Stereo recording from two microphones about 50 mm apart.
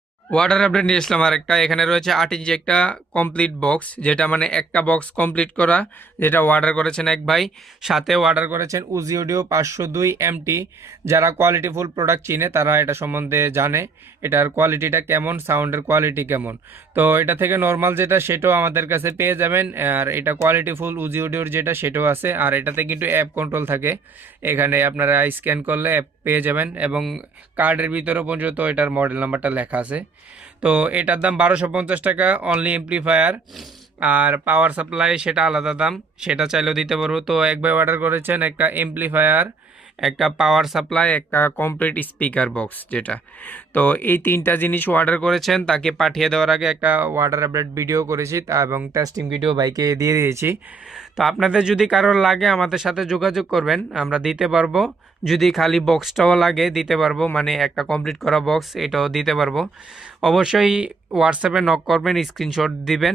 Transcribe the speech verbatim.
Water update নিয়ে আসলাম আরেকটা। এখানে রয়েছে আট ইঞ্চি একটা কমপ্লিট বক্স, যেটা মানে একটা বক্স কমপ্লিট করা, যেটা অর্ডার করেছেন এক ভাই। সাথে অর্ডার করেছেন উজি অডিও পাঁচশো দুই এমটি। যারা কোয়ালিটিফুল প্রোডাক্ট চিনে তারা এটা সম্বন্ধে জানে, এটার কোয়ালিটিটা কেমন, সাউন্ডের কোয়ালিটি কেমন। তো এটা থেকে নর্মাল যেটা সেটাও আমাদের কাছে পেয়ে যাবেন, আর এটা কোয়ালিটিফুল উজি অডিওর যেটা সেটাও আছে। আর এটাতে কিন্তু অ্যাপ কন্ট্রোল থাকে, এখানে আপনারা স্ক্যান করলে অ্যাপ পেয়ে যাবেন, এবং কার্ডের ভিতরে পর্যন্ত এটার মডেল নাম্বারটা লেখা আছে। তো এটার দাম বারোশো পঞ্চাশ টাকা অনলি এমপ্লিফায়ার, আর পাওয়ার সাপ্লাই সেটা আলাদা দাম, সেটা চাইলেও দিতে পারবো। তো এক ভাই অর্ডার করেছেন একটা এমপ্লিফায়ার, একটা পাওয়ার সাপ্লাই, একটা কমপ্লিট স্পিকার বক্স যেটা। তো এই তিনটা জিনিস অর্ডার করেছেন, তাকে পাঠিয়ে দেওয়ার আগে একটা অর্ডার আপডেট ভিডিও করেছি এবং টেস্টিং ভিডিও ভাইকে দিয়ে দিয়েছি। তো আপনাদের যদি কারোর লাগে আমাদের সাথে যোগাযোগ করবেন, আমরা দিতে পারবো। যদি খালি বক্সটাও লাগে দিতে পারবো, মানে একটা কমপ্লিট করা বক্স এটাও দিতে পারবো। অবশ্যই হোয়াটসঅ্যাপে নক করবেন, স্ক্রিনশট দিবেন।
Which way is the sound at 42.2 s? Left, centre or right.
Left.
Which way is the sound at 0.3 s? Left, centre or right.
Centre.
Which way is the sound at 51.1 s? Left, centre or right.
Centre.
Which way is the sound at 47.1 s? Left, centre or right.
Right.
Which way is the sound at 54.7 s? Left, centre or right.
Centre.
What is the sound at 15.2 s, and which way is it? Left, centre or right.
Speech, right.